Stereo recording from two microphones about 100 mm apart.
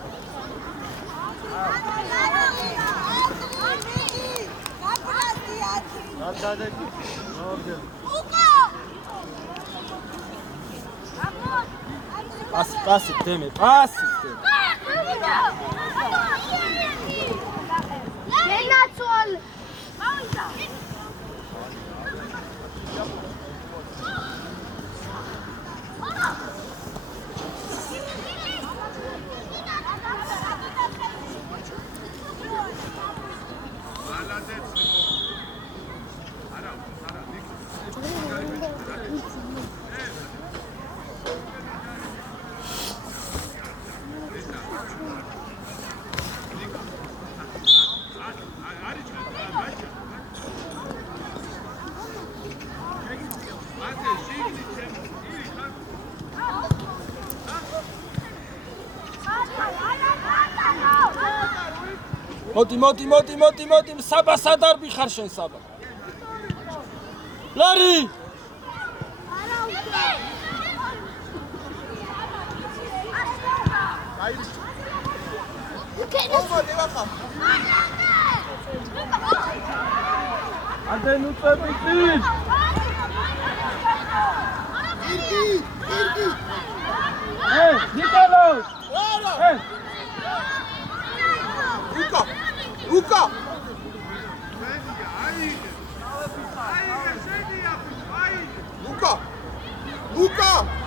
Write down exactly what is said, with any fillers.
Passe, passe, teme, passe, teme. Moti, moti, moti, moti, moti, Saba, sadar bixar შენ Saba. Lari! Ante nu წერტი. Irgi, irgi. Hey, Nikolos! Hey! Luka! Luka! Luka! Luka!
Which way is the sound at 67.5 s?
15° right (ahead or behind).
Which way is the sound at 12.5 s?
30° right (ahead or behind).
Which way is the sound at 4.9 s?
30° right (ahead or behind).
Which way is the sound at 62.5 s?
10° right (ahead or behind).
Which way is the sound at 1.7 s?
30° right (ahead or behind).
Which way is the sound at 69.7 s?
25° right (ahead or behind).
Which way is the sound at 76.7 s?
30° left (ahead or behind).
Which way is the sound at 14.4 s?
5° left (ahead or behind).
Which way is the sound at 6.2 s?
Centre (ahead or behind).